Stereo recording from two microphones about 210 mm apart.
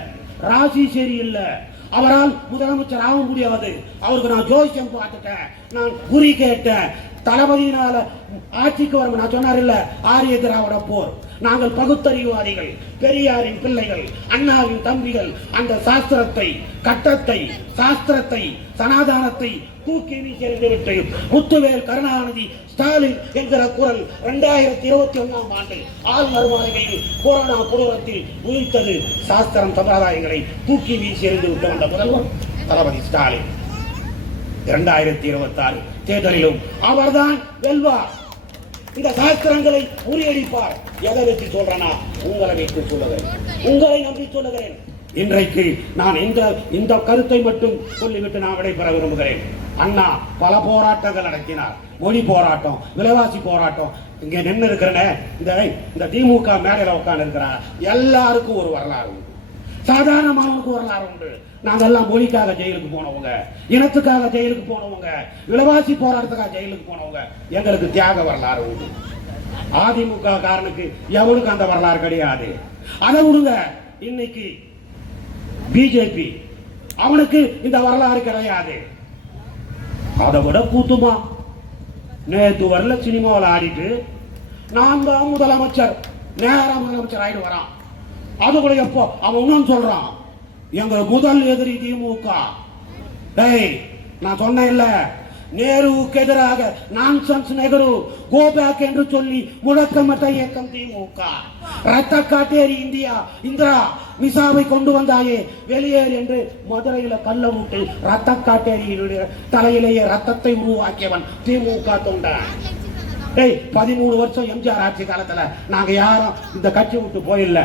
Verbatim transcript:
ராசி சரியில்லை, அவரால் முதலமைச்சர் ஆக முடியாது. அவருக்கு நான் ஜோசியம் பார்த்துட்டேன், நான் குறி கேட்டேன், தளபதியினால ஆட்சிக்கு வரும். நான் சொன்னார் இல்ல, ஆரிய திராவிட போர், நாங்கள் பகுத்தறிவாதிகள், பெரியாரின் பிள்ளைகள், அண்ணாவின் தம்பிகள். அந்த சாஸ்திரத்தை, கட்டத்தை, சாஸ்திரத்தை, சனாதானத்தை தூக்கி வீசிவிட்டு முத்துவேல் கருணாநிதி ஸ்டாலின் என்கிற குரல் இரண்டாயிரத்தி இருபத்தி ஒன்னாம் ஆண்டு ஆளுநர் மாளிகையில் கொரோனா கொடூரத்தில் உயிர்த்தது. சாஸ்திரம் சம்பிரதாயங்களை தூக்கி வீசி எறிந்து விட்டு வந்த முதல்வர் தளபதி ஸ்டாலின். இரண்டாயிரத்தி இருபத்தி ஆறு தேர்தலிலும் அவர்தான் வெல்வார். இந்த சாஸ்திரங்களை முறியடிப்பார். எதை வச்சு சொல்றேன்னா, உங்களை வைத்து சொல்லுகிறேன், உங்களை நம்பி சொல்லுகிறேன். இன்றைக்கு நான் இந்த இந்த கருத்தை மட்டும் சொல்லிவிட்டு நான் விடைபெற விரும்புகிறேன். அண்ணா பல போராட்டங்கள் நடத்தினார். மொழி போராட்டம், விலைவாசி போராட்டம். இங்க நின்று இருக்கிறன இந்த இந்த திமுக மேடையில உட்கார்ந்து இருக்கிறார். எல்லாருக்கும் ஒரு வரலாறு உண்டு, சாதாரணமானவனுக்கு வரலாறு உண்டு. நாங்கெல்லாம் மொழிக்காக ஜெயிலுக்கு போனவங்க, இனத்துக்காக ஜெயிலுக்கு போனவங்க, விலைவாசி போராட்டத்துக்காக ஜெயிலுக்கு போனவங்க. எங்களுக்கு தியாக வரலாறு உண்டு. அதிமுக காரனுக்கு எவனுக்கு அந்த வரலாறு கிடையாது. அதை விடுங்க. இன்னைக்கு பிஜேபி அவனுக்கு இந்த வரலாறு கிடையாது. அதை விட கூத்துமா, நேற்று வரல சினிமாவில் ஆடிட்டு நான் தான் முதலமைச்சர், நேரம் முதலமைச்சர் ஆயிட்டு வரான். அது கூட எப்போ அவன் இன்னும் சொல்றான், எங்க முதல் எதிரி திமுக. நான் சொன்னேன் இல்ல, நேருவுக்கு எதிராக நான்சென்ஸ் நெஹ்ரு கோ பேக் என்று சொல்லி முழக்கமற்ற இயக்கம் திமுக. ரத்த காட்டேரி இந்தியா இந்திரா மிசாவை கொண்டு வந்தாயே வெளியேறு என்று மதுரையில கல்ல விட்டு ரத்த காட்டேரியினுடைய தலையிலேயே ரத்தத்தை உருவாக்கியவன் திமுக தொண்டன். பதிமூணு வருஷம் எம்ஜிஆர் ஆட்சி காலத்துல நாங்க யாரும் இந்த கட்சி விட்டு போயில்ல.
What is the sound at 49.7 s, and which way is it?
A man's voice, 45° left (ahead or behind).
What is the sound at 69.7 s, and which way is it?
A man's voice, 45° left (ahead or behind).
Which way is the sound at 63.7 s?
45° left (ahead or behind).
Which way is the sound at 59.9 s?
50° left (ahead or behind).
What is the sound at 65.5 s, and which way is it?
A man's voice, 50° left (ahead or behind).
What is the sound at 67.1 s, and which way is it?
A man's voice, 50° left (ahead or behind).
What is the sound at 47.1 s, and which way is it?
A man's voice, 50° left (ahead or behind).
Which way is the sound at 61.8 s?
50° left (ahead or behind).